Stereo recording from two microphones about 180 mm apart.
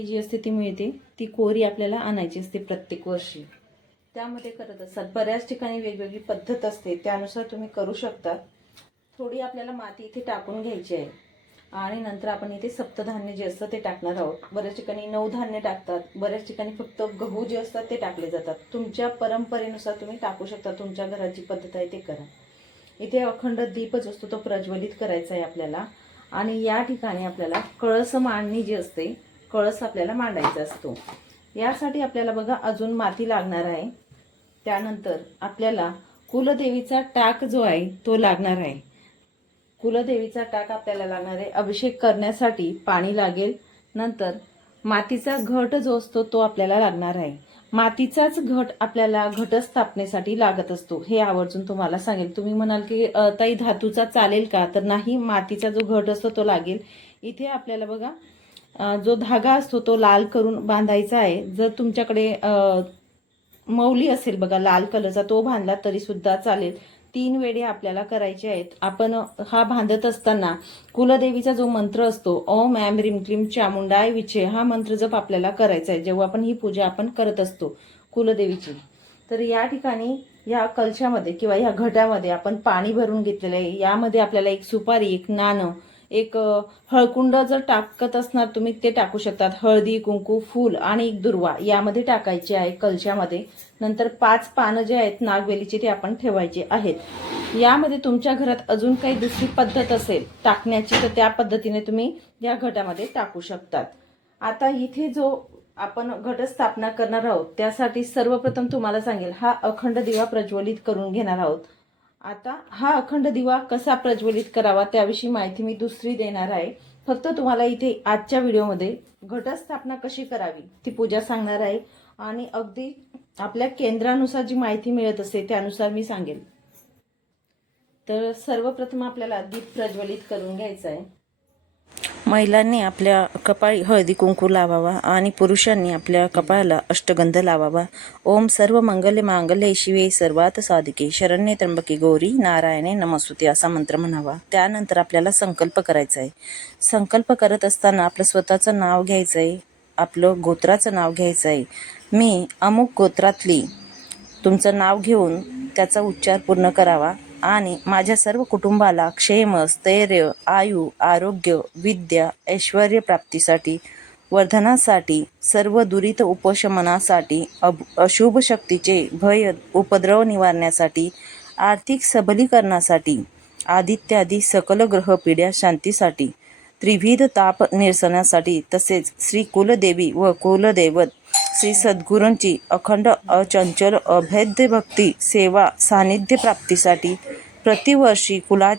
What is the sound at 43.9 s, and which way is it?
A woman's voice, 10° left (ahead or behind).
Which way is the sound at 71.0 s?
30° left (ahead or behind).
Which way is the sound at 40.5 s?
20° left (ahead or behind).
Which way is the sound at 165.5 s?
20° right (ahead or behind).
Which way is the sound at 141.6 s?
30° right (ahead or behind).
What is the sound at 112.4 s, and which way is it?
Speech, 25° left (ahead or behind).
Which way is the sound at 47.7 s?
30° left (ahead or behind).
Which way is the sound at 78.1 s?
30° left (ahead or behind).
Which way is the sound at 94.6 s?
25° left (ahead or behind).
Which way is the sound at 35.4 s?
25° left (ahead or behind).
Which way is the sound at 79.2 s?
15° left (ahead or behind).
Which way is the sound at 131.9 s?
40° right (ahead or behind).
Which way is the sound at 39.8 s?
35° left (ahead or behind).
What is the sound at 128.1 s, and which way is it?
A woman's voice, 35° left (ahead or behind).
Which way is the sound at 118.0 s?
30° left (ahead or behind).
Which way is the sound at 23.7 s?
20° left (ahead or behind).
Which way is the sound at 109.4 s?
20° left (ahead or behind).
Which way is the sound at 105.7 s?
10° left (ahead or behind).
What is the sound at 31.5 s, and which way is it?
A woman's voice, 15° left (ahead or behind).